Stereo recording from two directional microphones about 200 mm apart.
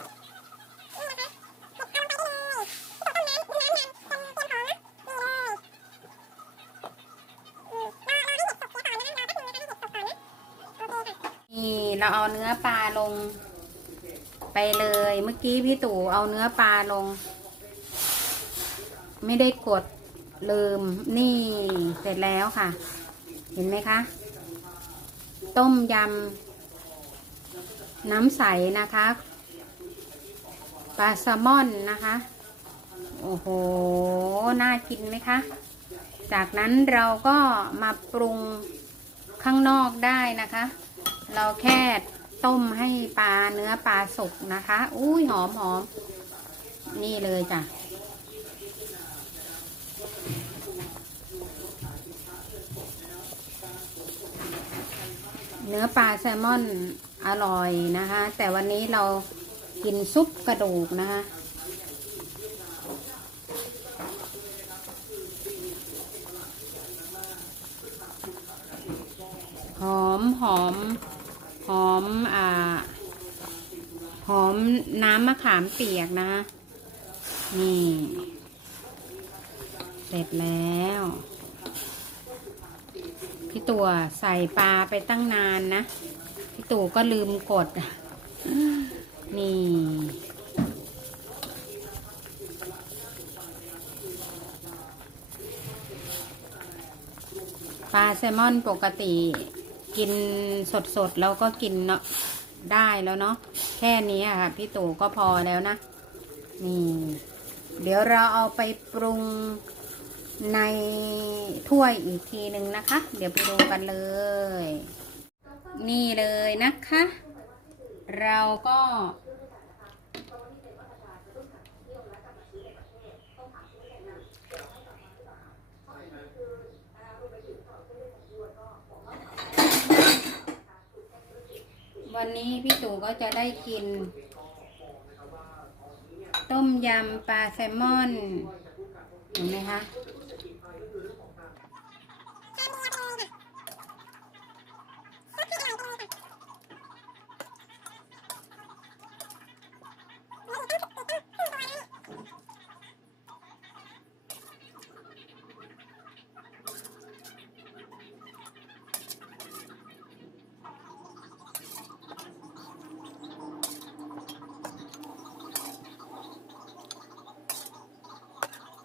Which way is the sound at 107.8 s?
15° right (ahead or behind).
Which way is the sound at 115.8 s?
50° left (ahead or behind).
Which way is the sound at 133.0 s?
25° left (ahead or behind).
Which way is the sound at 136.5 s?
40° left (ahead or behind).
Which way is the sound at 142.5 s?
15° left (ahead or behind).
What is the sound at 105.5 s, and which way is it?
Speech, 20° right (ahead or behind).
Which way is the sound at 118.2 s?
55° left (ahead or behind).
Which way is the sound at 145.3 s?
15° left (ahead or behind).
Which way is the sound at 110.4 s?
15° right (ahead or behind).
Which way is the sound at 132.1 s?
30° left (ahead or behind).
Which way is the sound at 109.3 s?
25° right (ahead or behind).